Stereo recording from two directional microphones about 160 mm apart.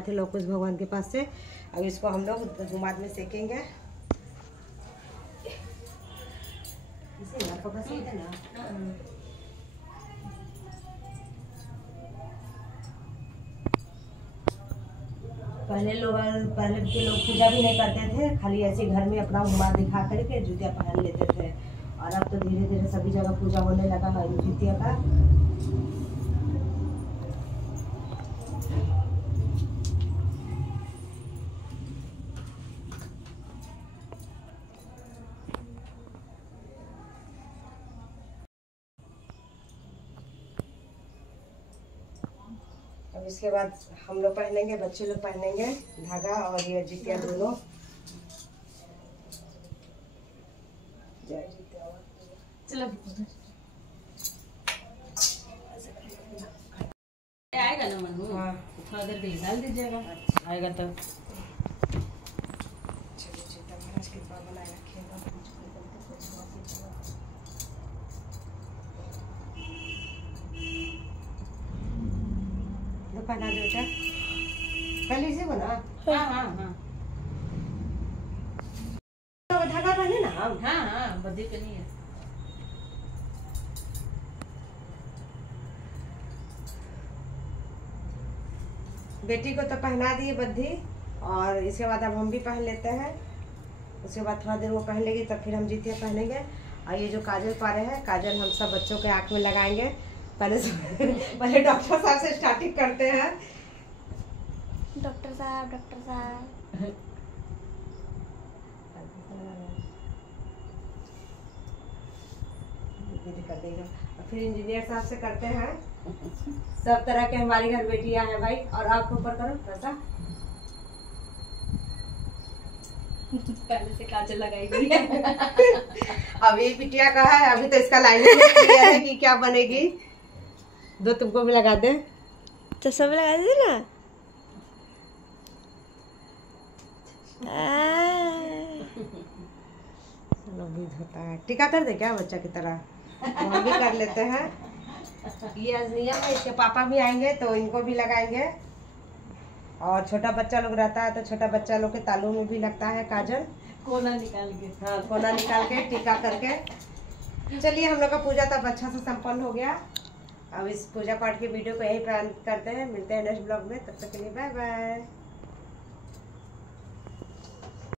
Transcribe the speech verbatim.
लौकुश भगवान के पास से। अब इसको हम लोग धुमाद में सेकेंगे। इसे ना पकड़ सही है ना। पहले लोग पहले के लोग पूजा भी नहीं करते थे, खाली ऐसे घर में अपना धुमाद दिखा करके जूतिया पहन लेते थे। और अब तो धीरे धीरे सभी जगह पूजा होने लगा है जूतिया का। अब इसके बाद हम लोग पहनेंगे, बच्चे लोग पहनेंगे धागा और ये जितिया दोनों। चलो आएगा ना मनु? हाँ, थोड़ा देर के डाल दीजिएगा। आएगा तो बना दो बेटा, पहले इसे बना। हाँ हाँ हाँ तो धागा पहने ना। हाँ हाँ बदी पे नहीं है। बेटी को तो पहना दिए बद्धी, और इसके बाद अब हम भी पहन लेते हैं। उसके बाद थोड़ा देर वो पहन लेगी, तब फिर हम जीतिया पहनेंगे। और ये जो काजल पारे हैं, काजल हम सब बच्चों के आँख में लगाएंगे। पहले पहले डॉक्टर साहब से स्टार्टिंग करते हैं। डॉक्टर साहब डॉक्टर साहब कर देगा। और फिर इंजीनियर साहब से करते हैं। सब तरह के हमारी घर बेटियां हैं भाई। और आप ऊपर करो कैसा। पहले से काजल लगाई गई है। अभी बिटिया का है, अभी तो इसका लाइन है कि क्या बनेगी। दो तुमको भी लगा दे, चश्मा भी लगा दे ना। चलो भी होता है, टीका कर दे क्या बच्चा की तरह। हम भी कर लेते हैं। ये आज नियम है। इसके पापा भी आएंगे तो इनको भी लगाएंगे। और छोटा बच्चा लोग रहता है तो छोटा बच्चा लोग के तालू में भी लगता है काजल, कोना निकाल के। हाँ, कोना निकाल के टीका करके। चलिए हम लोग का पूजा तब अच्छा से संपन्न हो गया। अब इस पूजा पाठ के वीडियो को यही प्रारंभ करते हैं। मिलते हैं नेक्स्ट ब्लॉग में, तब तक के लिए बाय बाय।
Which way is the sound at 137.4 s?
35° left (ahead or behind).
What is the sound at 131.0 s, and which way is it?
Speech, 30° left (ahead or behind).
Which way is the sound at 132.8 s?
40° left (ahead or behind).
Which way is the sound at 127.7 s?
25° left (ahead or behind).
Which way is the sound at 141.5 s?
20° left (ahead or behind).